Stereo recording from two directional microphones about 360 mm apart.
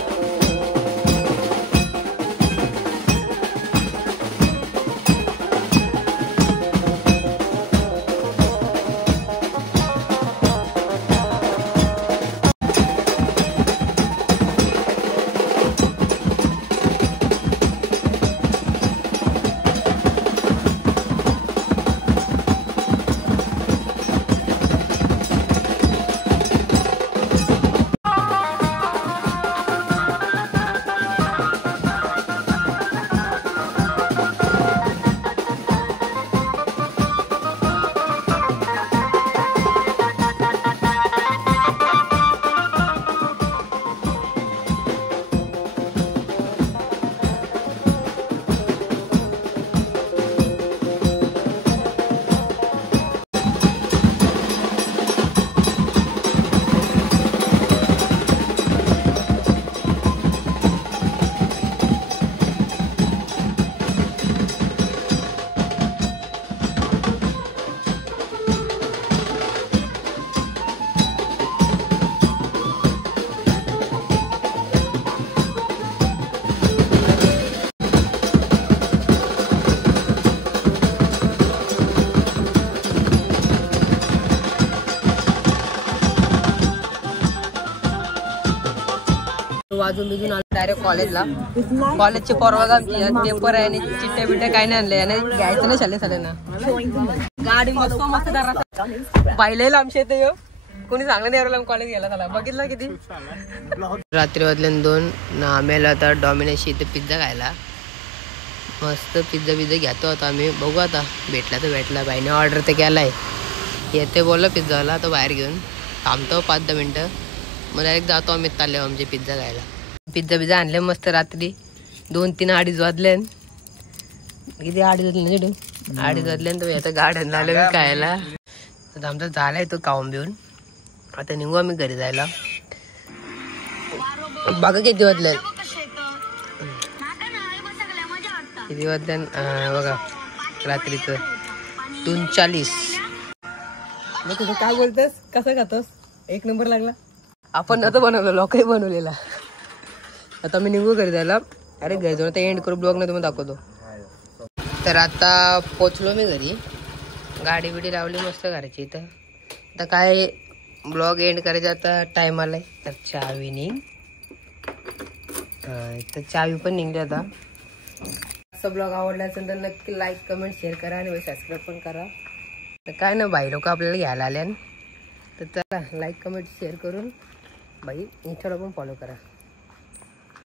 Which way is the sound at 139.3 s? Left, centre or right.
Centre.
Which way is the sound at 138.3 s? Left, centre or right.
Centre.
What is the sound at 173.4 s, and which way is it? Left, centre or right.
Speech, centre.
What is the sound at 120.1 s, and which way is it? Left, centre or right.
Speech, centre.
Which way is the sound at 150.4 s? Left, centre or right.
Centre.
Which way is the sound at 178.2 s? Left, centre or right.
Centre.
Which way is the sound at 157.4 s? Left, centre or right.
Centre.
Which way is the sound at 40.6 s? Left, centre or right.
Centre.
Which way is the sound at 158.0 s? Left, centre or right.
Centre.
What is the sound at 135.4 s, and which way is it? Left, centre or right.
Music, right.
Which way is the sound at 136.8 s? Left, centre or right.
Centre.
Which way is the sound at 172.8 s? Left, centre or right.
Centre.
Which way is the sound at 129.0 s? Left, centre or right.
Centre.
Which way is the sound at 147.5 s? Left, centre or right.
Centre.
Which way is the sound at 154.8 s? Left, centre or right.
Centre.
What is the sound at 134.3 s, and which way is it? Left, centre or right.
Speech, centre.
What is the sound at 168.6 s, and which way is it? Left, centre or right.
Speech, centre.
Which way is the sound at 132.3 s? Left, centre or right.
Right.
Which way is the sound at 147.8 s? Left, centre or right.
Centre.